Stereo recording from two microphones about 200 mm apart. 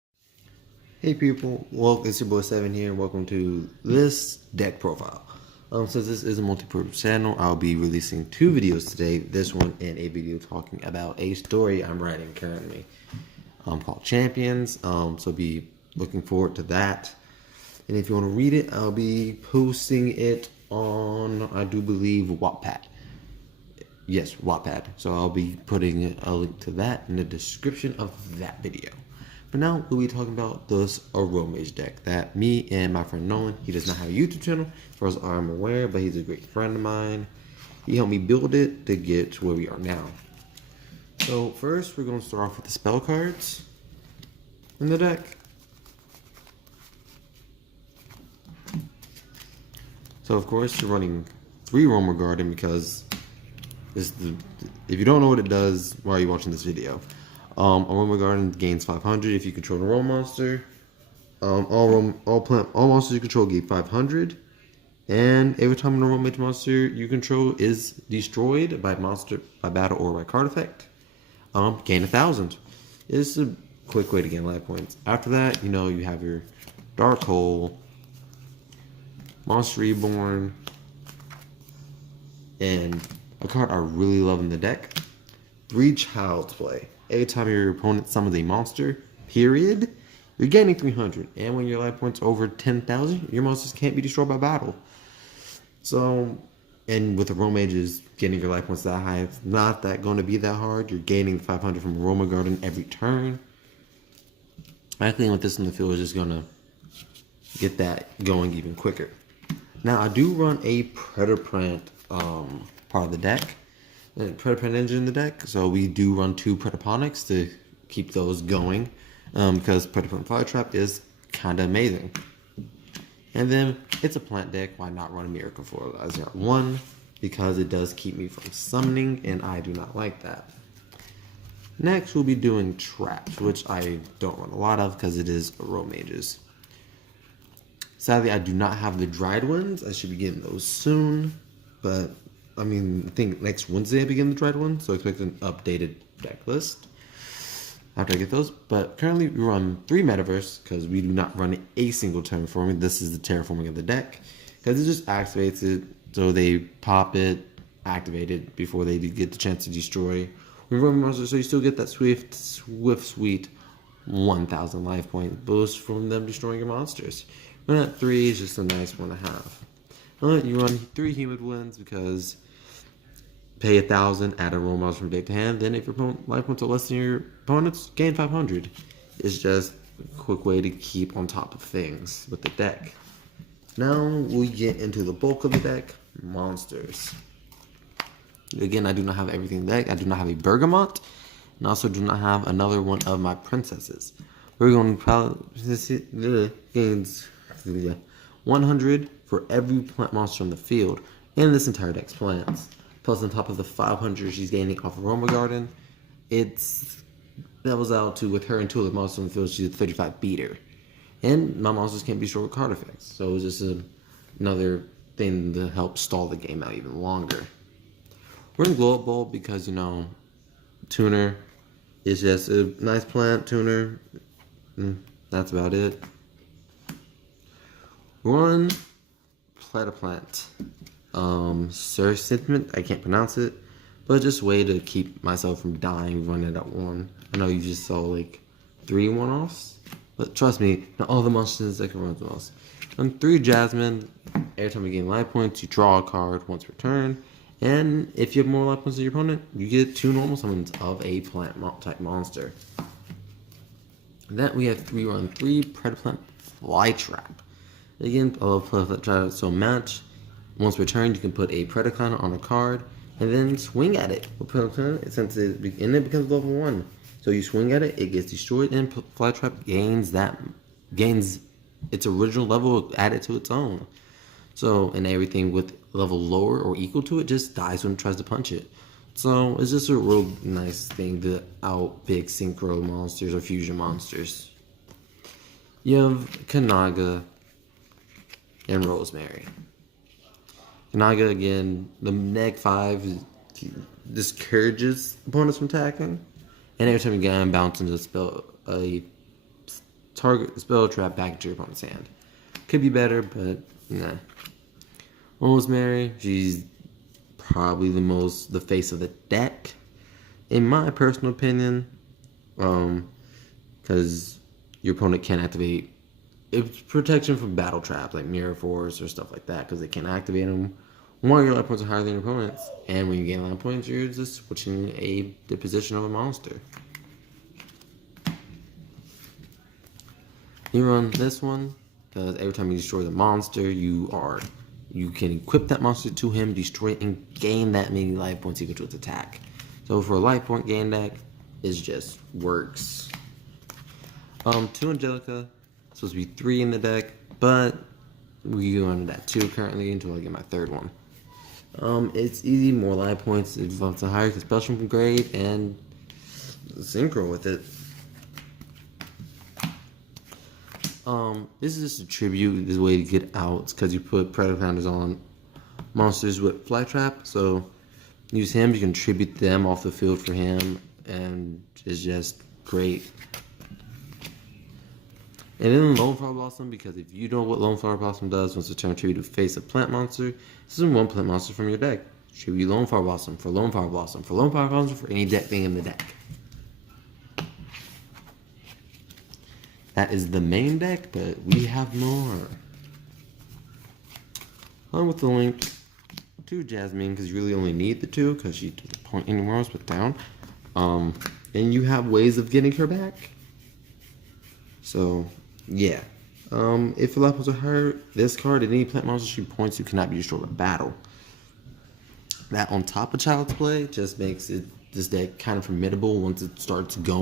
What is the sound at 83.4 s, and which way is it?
Speech, 45° right (ahead or behind).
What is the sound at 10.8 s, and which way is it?
Speech, 45° right (ahead or behind).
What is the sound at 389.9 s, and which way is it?
Speech, 40° right (ahead or behind).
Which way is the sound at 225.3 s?
55° right (ahead or behind).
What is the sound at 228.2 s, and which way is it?
Speech, 50° right (ahead or behind).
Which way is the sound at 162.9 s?
45° right (ahead or behind).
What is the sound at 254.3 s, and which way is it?
Speech, 50° right (ahead or behind).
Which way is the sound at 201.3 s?
55° right (ahead or behind).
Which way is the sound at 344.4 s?
50° right (ahead or behind).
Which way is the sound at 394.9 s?
45° right (ahead or behind).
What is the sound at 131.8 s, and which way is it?
Speech, 50° right (ahead or behind).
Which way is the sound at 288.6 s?
50° right (ahead or behind).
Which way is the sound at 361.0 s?
50° right (ahead or behind).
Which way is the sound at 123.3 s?
40° right (ahead or behind).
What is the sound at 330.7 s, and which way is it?
Speech, 50° right (ahead or behind).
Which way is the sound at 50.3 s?
50° right (ahead or behind).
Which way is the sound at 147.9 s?
40° right (ahead or behind).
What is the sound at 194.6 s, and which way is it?
Speech, 55° right (ahead or behind).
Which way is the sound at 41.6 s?
45° right (ahead or behind).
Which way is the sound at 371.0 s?
55° right (ahead or behind).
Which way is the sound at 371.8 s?
55° right (ahead or behind).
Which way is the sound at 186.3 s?
45° right (ahead or behind).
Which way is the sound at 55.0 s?
50° right (ahead or behind).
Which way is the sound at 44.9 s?
50° right (ahead or behind).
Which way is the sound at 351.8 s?
45° right (ahead or behind).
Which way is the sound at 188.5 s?
50° right (ahead or behind).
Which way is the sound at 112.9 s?
40° right (ahead or behind).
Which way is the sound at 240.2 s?
55° right (ahead or behind).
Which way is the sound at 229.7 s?
55° right (ahead or behind).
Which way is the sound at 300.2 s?
55° right (ahead or behind).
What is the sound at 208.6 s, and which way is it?
Speech, 50° right (ahead or behind).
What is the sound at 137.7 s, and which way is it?
Speech, 45° right (ahead or behind).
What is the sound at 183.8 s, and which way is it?
Speech, 50° right (ahead or behind).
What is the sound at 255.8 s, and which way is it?
Speech, 50° right (ahead or behind).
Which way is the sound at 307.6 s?
55° right (ahead or behind).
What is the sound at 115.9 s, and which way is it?
Speech, 45° right (ahead or behind).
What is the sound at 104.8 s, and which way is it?
Speech, 45° right (ahead or behind).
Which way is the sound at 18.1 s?
45° right (ahead or behind).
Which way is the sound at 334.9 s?
50° right (ahead or behind).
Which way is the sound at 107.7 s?
45° right (ahead or behind).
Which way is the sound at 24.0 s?
40° right (ahead or behind).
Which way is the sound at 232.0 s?
55° right (ahead or behind).